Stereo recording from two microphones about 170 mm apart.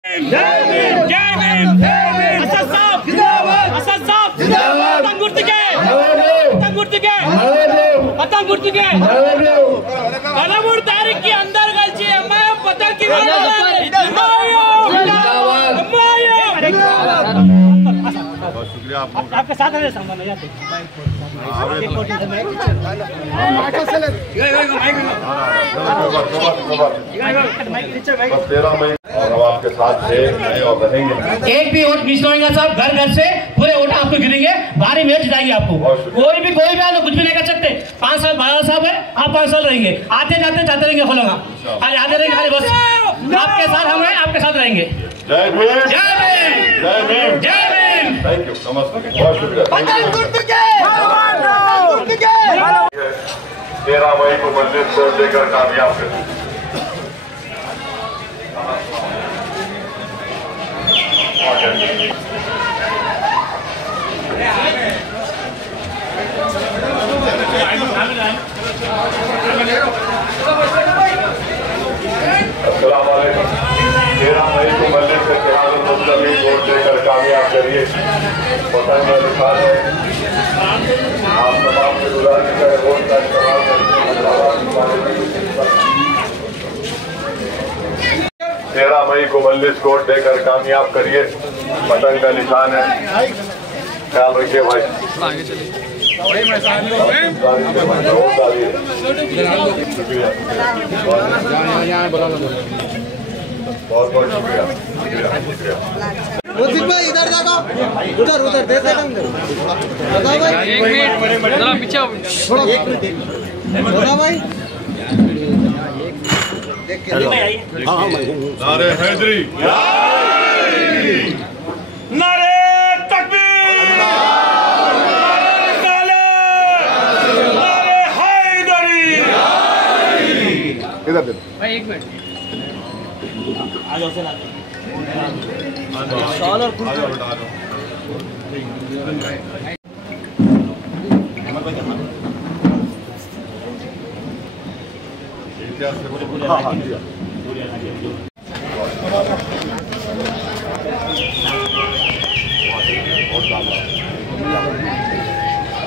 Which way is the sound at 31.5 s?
60° right (ahead or behind).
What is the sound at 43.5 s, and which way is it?
A man's voice, 50° right (ahead or behind).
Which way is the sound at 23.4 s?
5° right (ahead or behind).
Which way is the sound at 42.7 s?
65° right (ahead or behind).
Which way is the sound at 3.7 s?
45° right (ahead or behind).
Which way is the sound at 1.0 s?
55° right (ahead or behind).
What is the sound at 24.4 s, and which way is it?
A man's voice, 60° right (ahead or behind).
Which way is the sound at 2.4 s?
45° right (ahead or behind).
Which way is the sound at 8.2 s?
40° right (ahead or behind).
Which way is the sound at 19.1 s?
40° right (ahead or behind).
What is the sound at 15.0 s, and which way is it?
Chatter, 45° right (ahead or behind).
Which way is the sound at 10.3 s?
45° right (ahead or behind).